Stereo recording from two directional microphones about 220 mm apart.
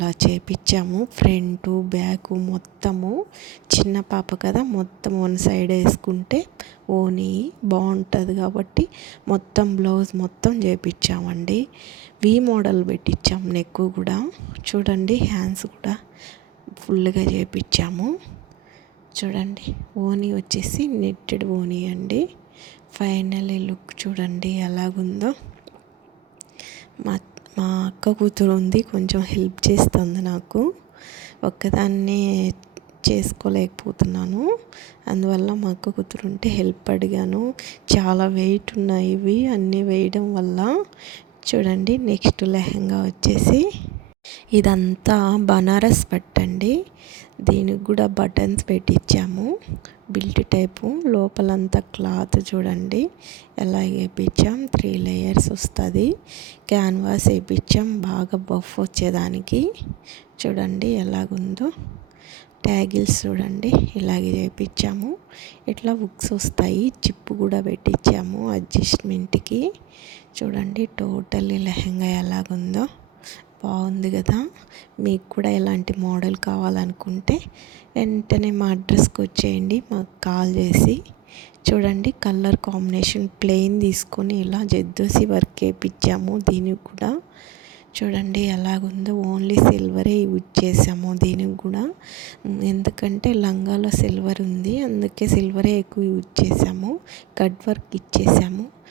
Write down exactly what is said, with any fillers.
అలా చేపించాము. Front back మొత్తము, చిన్న పాప కదా, మొత్తం వన్ సైడ్ వేసుకుంటే ఓని బాగుంటుంది కాబట్టి మొత్తం బ్లౌజ్ మొత్తం చేపించామండి. వి మోడల్ పెట్టించాము. నెక్ కూడా చూడండి, హ్యాండ్స్ కూడా ఫుల్గా చేపించాము. చూడండి, ఓని వచ్చేసి నెట్టెడ్ ఓని అండి. ఫైనల్ లుక్ చూడండి ఎలాగుందో. మా మా అక్క కూతురు ఉంది, కొంచెం హెల్ప్ చేస్తుంది నాకు. ఒక్కదాన్నే చేసుకోలేకపోతున్నాను, అందువల్ల మా అక్క కూతురు ఉంటే హెల్ప్ అడిగాను. చాలా వెయిట్ ఉన్నాయి ఇవి, అన్నీ వేయడం వల్ల. చూడండి, నెక్స్ట్ లెహంగా వచ్చేసి ఇదంతా బనారస్ పట్టండి. దీనికి కూడా బటన్స్ పెట్టించాము, బిల్ట్ టైపు. లోపలంతా క్లాత్ చూడండి ఎలా వేయించాం. త్రీ లేయర్స్ వస్తుంది. క్యాన్వాస్ వేయించాం బాగా బఫ్ వచ్చేదానికి. చూడండి ఎలాగుందో. ట్యాగిల్స్ చూడండి ఇలాగే చేయించాము. ఇట్లా బుక్స్ వస్తాయి. చిప్పు కూడా పెట్టించాము అడ్జస్ట్మెంట్కి. చూడండి టోటల్లీ లెహంగా ఎలాగుందో, బాగుంది కదా. మీకు కూడా ఎలాంటి మోడల్ కావాలనుకుంటే వెంటనే మా అడ్రస్కి వచ్చేయండి, మాకు కాల్ చేసి. చూడండి కలర్ కాంబినేషన్ ప్లెయిన్ తీసుకొని ఇలా జెద్దోసి వర్క్ వేయించాము. దీనికి కూడా చూడండి ఎలాగుందో. ఓన్లీ సిల్వరే యూజ్ చేసాము దీనికి కూడా, ఎందుకంటే లంగాలో సిల్వర్ ఉంది, అందుకే సిల్వరే ఎక్కువ యూజ్ చేసాము. Cut work ఇచ్చేసాము.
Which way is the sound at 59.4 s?
45° right (ahead or behind).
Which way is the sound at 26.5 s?
40° right (ahead or behind).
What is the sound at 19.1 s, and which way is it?
Speech, 40° right (ahead or behind).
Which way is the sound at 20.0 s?
40° right (ahead or behind).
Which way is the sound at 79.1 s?
40° right (ahead or behind).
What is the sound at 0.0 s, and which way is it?
Speech, 40° right (ahead or behind).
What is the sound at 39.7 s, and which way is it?
Speech, 40° right (ahead or behind).